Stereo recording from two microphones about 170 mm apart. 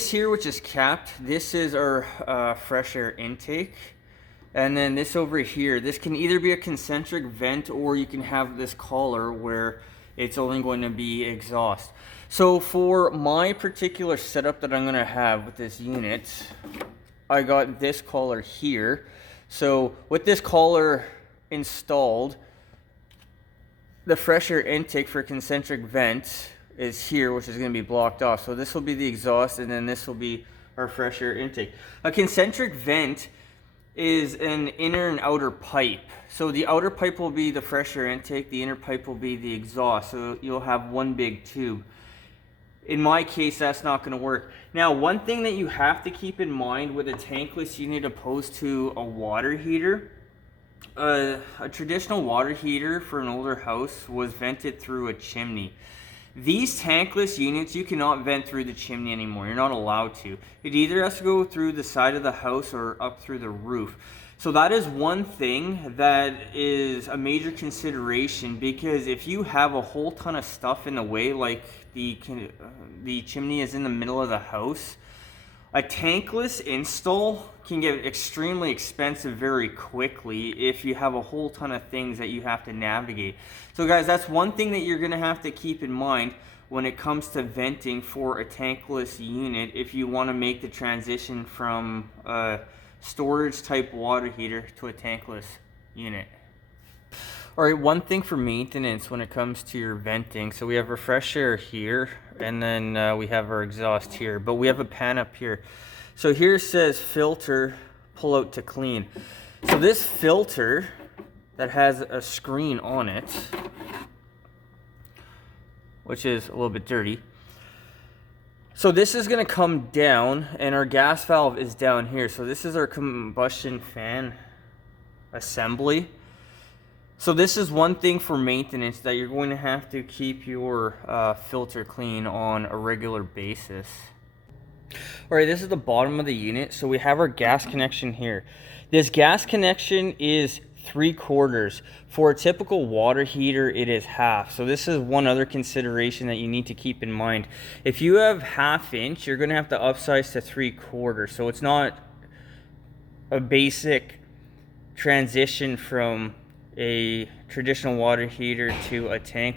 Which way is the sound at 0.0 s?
20° left (ahead or behind).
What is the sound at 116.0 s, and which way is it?
Speech, 10° left (ahead or behind).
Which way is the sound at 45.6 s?
10° left (ahead or behind).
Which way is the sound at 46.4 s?
20° left (ahead or behind).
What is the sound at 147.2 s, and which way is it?
Speech, 10° left (ahead or behind).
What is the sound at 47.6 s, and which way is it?
Speech, 40° left (ahead or behind).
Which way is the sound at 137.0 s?
10° right (ahead or behind).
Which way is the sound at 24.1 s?
15° left (ahead or behind).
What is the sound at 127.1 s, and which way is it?
Speech, 20° left (ahead or behind).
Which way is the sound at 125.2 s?
20° left (ahead or behind).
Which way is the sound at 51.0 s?
15° left (ahead or behind).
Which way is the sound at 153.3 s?
5° left (ahead or behind).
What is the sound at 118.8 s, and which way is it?
Speech, 20° left (ahead or behind).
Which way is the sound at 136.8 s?
10° left (ahead or behind).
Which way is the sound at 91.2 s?
20° left (ahead or behind).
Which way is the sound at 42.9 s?
15° left (ahead or behind).